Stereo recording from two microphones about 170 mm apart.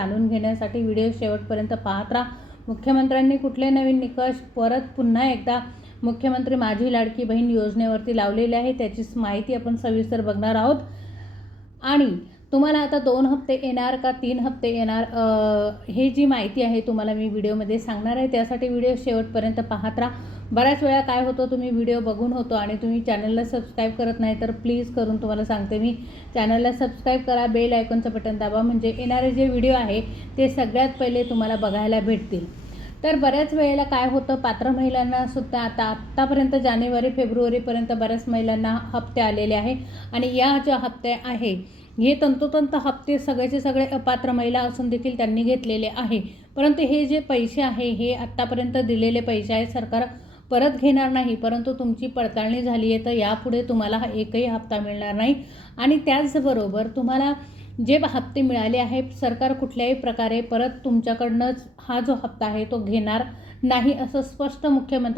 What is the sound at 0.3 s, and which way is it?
A woman's voice, 30° left (ahead or behind).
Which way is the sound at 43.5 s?
35° left (ahead or behind).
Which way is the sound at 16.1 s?
35° left (ahead or behind).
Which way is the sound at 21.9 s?
30° left (ahead or behind).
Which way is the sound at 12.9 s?
30° left (ahead or behind).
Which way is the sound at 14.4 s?
30° left (ahead or behind).